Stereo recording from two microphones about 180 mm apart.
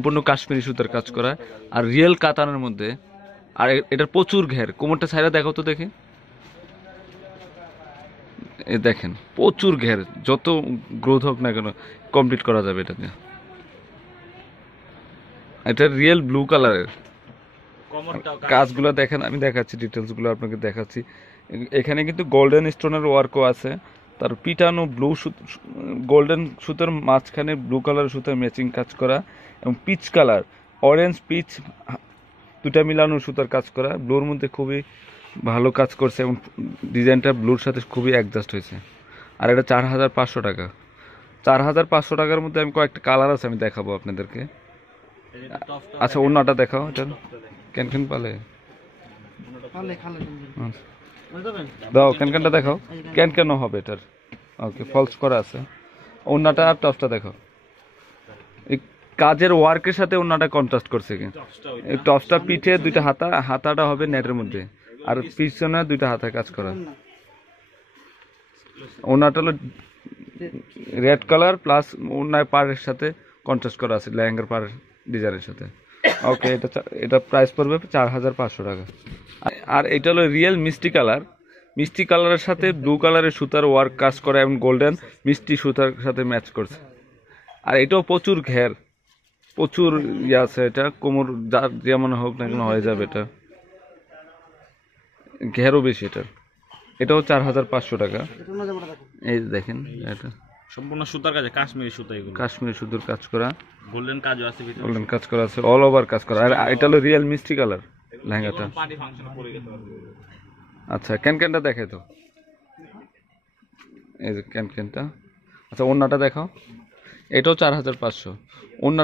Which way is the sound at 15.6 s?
Centre (ahead or behind).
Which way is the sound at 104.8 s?
10° left (ahead or behind).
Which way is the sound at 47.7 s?
20° left (ahead or behind).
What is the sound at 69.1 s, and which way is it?
Speech, 15° left (ahead or behind).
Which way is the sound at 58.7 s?
10° left (ahead or behind).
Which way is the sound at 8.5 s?
5° left (ahead or behind).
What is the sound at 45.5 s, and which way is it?
Speech, 10° left (ahead or behind).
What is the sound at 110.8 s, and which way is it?
A man's voice, 10° left (ahead or behind).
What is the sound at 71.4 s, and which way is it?
A man's voice, 15° left (ahead or behind).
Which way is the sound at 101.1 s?
90° left.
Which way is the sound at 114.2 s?
15° left (ahead or behind).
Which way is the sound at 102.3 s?
10° left (ahead or behind).